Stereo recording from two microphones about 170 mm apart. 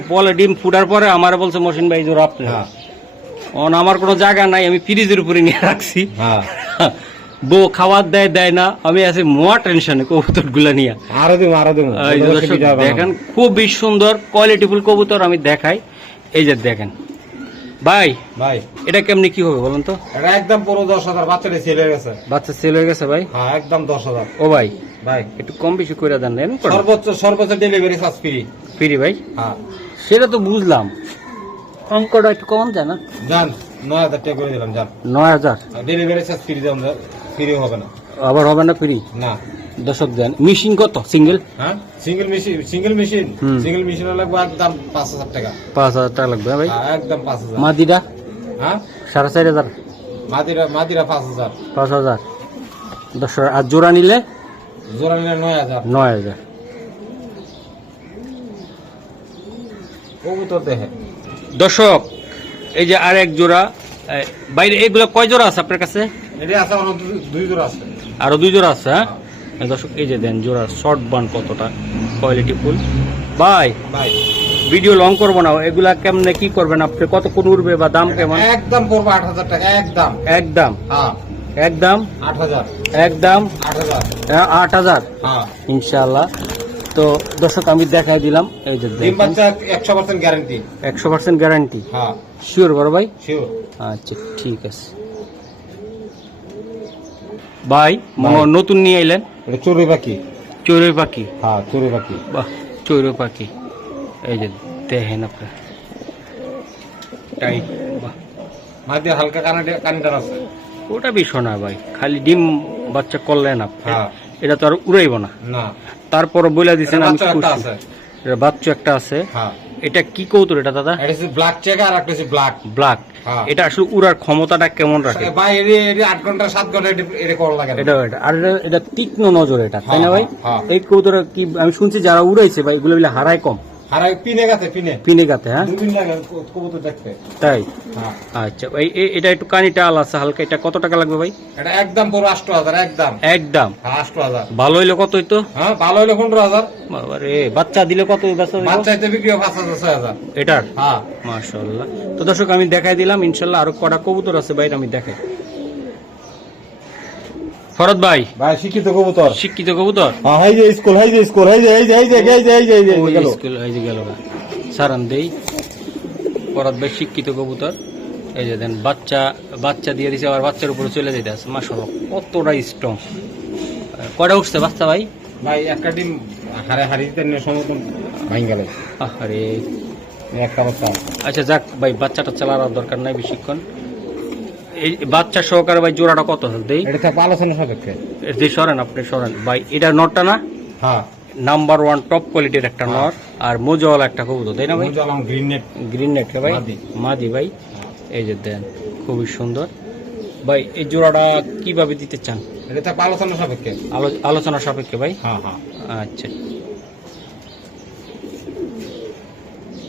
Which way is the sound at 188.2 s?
10° left (ahead or behind).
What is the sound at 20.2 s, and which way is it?
A man's voice, 40° right (ahead or behind).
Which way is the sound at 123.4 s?
5° right (ahead or behind).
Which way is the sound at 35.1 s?
20° right (ahead or behind).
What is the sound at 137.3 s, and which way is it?
Speech, 5° right (ahead or behind).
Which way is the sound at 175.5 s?
45° right (ahead or behind).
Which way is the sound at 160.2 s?
45° right (ahead or behind).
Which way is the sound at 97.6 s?
5° left (ahead or behind).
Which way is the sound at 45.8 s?
15° right (ahead or behind).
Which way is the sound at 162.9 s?
25° right (ahead or behind).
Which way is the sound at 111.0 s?
10° left (ahead or behind).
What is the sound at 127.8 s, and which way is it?
Speech, 10° right (ahead or behind).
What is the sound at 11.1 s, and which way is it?
A man's voice, 50° right (ahead or behind).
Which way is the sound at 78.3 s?
25° right (ahead or behind).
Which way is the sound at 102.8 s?
15° left (ahead or behind).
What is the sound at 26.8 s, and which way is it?
A man's voice, 45° right (ahead or behind).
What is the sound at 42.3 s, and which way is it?
A man's voice, 60° right (ahead or behind).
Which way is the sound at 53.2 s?
15° right (ahead or behind).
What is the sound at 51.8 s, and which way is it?
Speech, 15° right (ahead or behind).